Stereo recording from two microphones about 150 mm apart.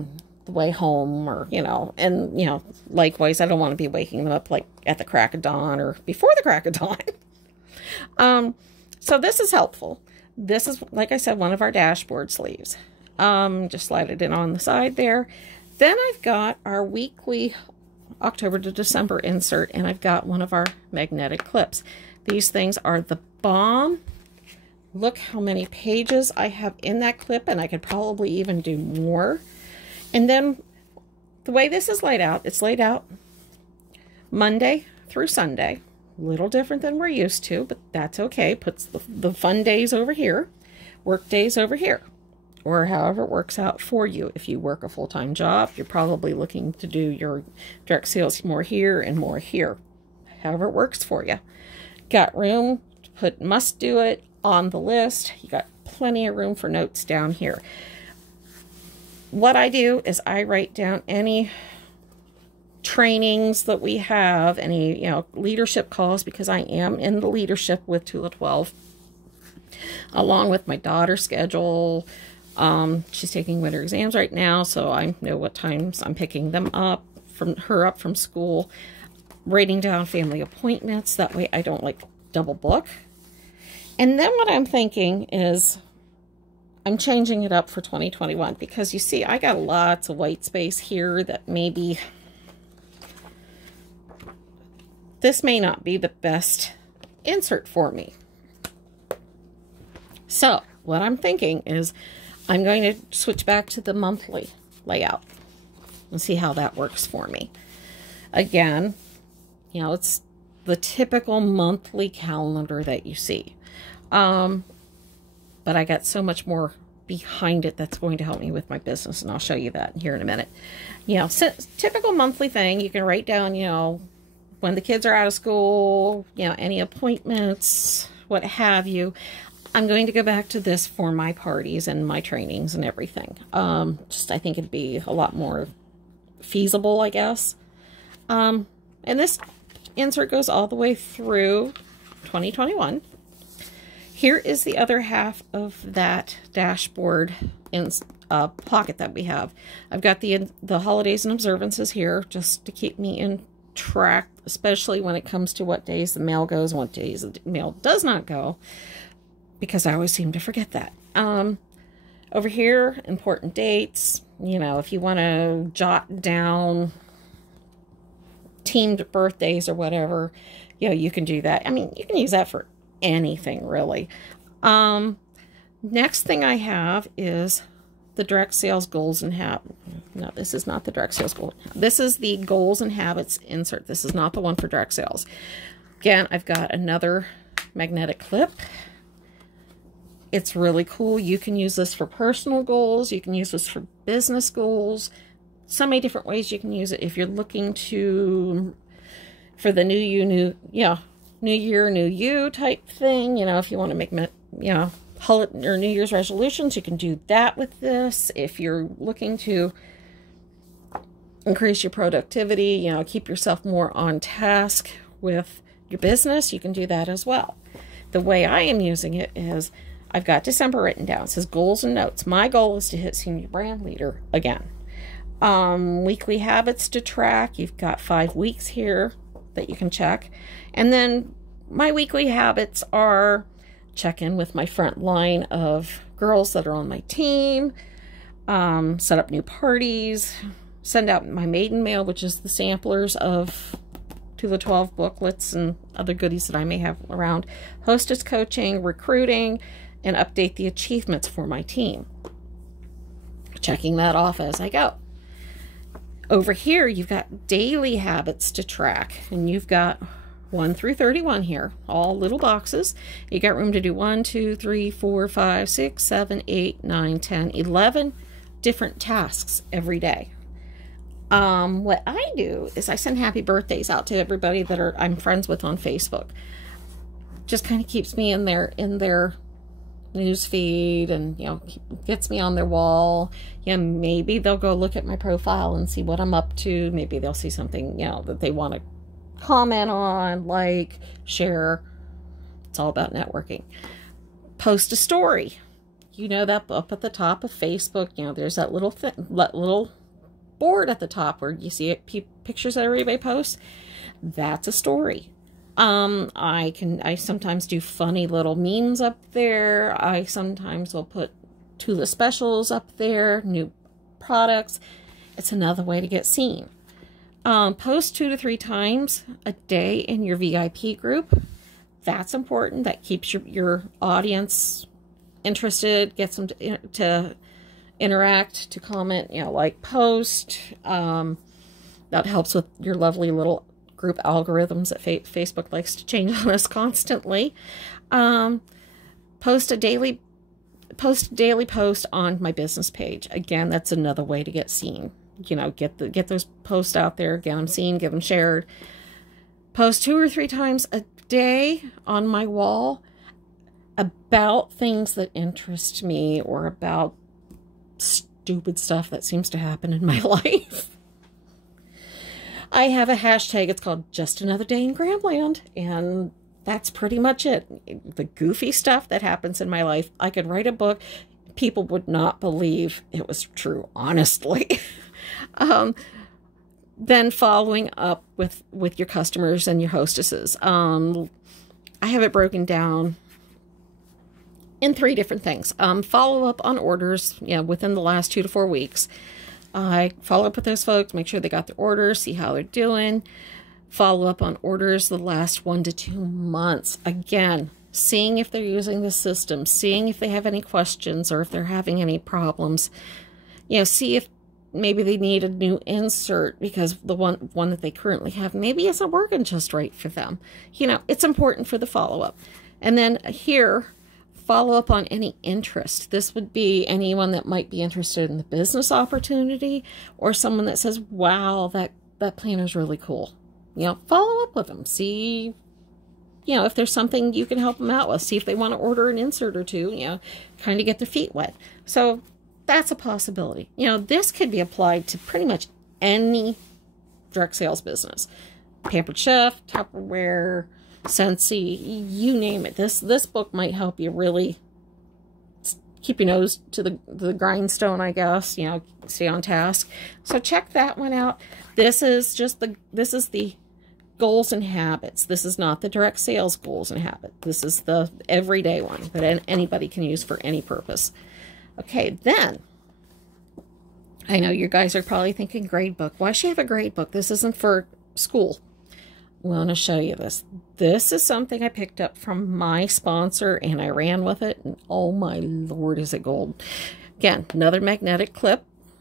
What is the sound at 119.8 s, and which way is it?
Speech, 75° right (ahead or behind).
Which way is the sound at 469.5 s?
35° right (ahead or behind).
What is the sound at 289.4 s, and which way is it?
A woman's voice, 20° right (ahead or behind).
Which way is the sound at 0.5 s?
30° right (ahead or behind).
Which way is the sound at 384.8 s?
50° right (ahead or behind).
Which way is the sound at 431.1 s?
50° right (ahead or behind).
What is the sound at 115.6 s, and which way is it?
Speech, 70° right (ahead or behind).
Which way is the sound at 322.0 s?
45° right (ahead or behind).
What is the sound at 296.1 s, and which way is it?
A woman's voice, 35° right (ahead or behind).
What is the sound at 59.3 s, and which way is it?
A woman's voice, 60° right (ahead or behind).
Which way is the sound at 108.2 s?
65° right (ahead or behind).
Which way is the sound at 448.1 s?
30° right (ahead or behind).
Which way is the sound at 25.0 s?
40° right (ahead or behind).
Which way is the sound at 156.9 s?
45° right (ahead or behind).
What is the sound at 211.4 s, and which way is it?
Speech, 55° right (ahead or behind).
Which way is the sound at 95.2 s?
50° right (ahead or behind).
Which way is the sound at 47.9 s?
55° right (ahead or behind).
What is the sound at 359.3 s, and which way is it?
A woman's voice, 45° right (ahead or behind).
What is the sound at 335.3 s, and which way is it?
A woman's voice, 55° right (ahead or behind).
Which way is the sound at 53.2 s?
70° right (ahead or behind).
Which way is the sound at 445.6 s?
35° right (ahead or behind).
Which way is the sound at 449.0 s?
70° right (ahead or behind).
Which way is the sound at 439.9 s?
55° right (ahead or behind).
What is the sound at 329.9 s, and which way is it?
Speech, 30° right (ahead or behind).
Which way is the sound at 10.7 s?
60° right (ahead or behind).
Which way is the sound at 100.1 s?
45° right (ahead or behind).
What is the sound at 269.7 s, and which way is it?
Speech, 55° right (ahead or behind).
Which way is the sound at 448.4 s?
50° right (ahead or behind).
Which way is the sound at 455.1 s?
45° right (ahead or behind).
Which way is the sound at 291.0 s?
40° right (ahead or behind).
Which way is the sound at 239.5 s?
65° right (ahead or behind).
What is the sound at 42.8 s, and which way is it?
Speech, 30° right (ahead or behind).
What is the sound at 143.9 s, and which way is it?
Speech, 55° right (ahead or behind).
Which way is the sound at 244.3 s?
60° right (ahead or behind).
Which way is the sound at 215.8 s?
60° right (ahead or behind).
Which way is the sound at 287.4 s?
45° right (ahead or behind).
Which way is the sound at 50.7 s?
55° right (ahead or behind).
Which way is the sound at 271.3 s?
60° right (ahead or behind).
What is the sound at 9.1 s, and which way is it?
Speech, 55° right (ahead or behind).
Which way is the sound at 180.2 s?
25° right (ahead or behind).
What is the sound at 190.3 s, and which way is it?
Speech, 70° right (ahead or behind).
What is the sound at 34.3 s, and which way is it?
Speech, 65° right (ahead or behind).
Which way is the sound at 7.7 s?
60° right (ahead or behind).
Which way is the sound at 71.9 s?
55° right (ahead or behind).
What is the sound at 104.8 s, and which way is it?
Speech, 40° right (ahead or behind).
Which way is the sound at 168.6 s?
65° right (ahead or behind).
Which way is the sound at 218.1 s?
70° right (ahead or behind).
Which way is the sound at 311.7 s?
35° right (ahead or behind).